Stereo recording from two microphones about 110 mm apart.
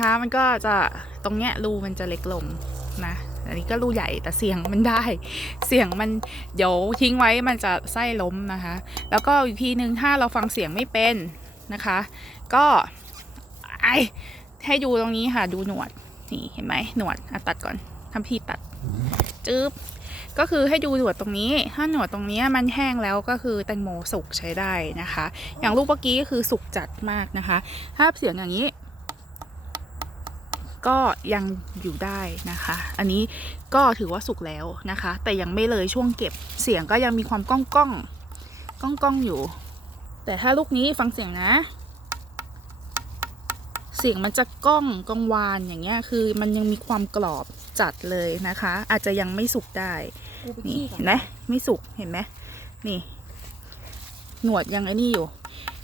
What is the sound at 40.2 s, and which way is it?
Speech, 45° right (ahead or behind).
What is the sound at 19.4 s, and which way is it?
Speech, 10° right (ahead or behind).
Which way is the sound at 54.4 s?
40° right (ahead or behind).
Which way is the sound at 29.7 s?
45° right (ahead or behind).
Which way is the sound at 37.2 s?
30° right (ahead or behind).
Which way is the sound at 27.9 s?
45° right (ahead or behind).